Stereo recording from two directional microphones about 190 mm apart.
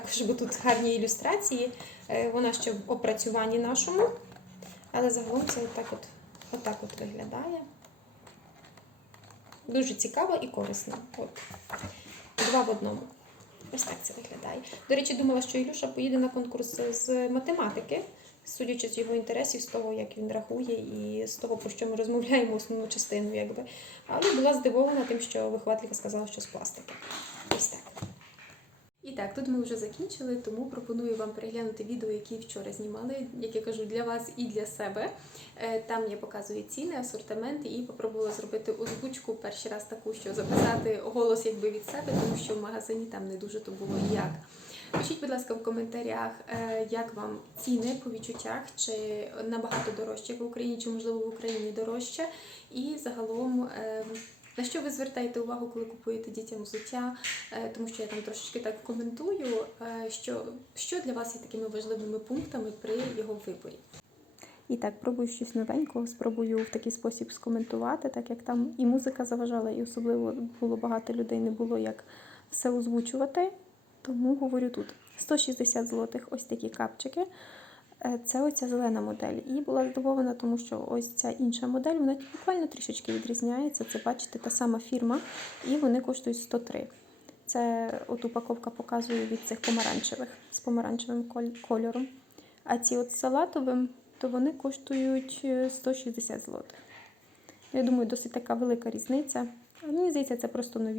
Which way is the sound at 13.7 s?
45° left (ahead or behind).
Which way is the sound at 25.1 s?
45° left (ahead or behind).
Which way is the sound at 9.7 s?
40° left (ahead or behind).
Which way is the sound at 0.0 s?
40° left (ahead or behind).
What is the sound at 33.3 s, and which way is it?
Speech, centre (ahead or behind).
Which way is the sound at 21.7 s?
45° left (ahead or behind).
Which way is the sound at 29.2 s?
Centre (ahead or behind).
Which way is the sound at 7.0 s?
40° left (ahead or behind).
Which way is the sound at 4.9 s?
40° left (ahead or behind).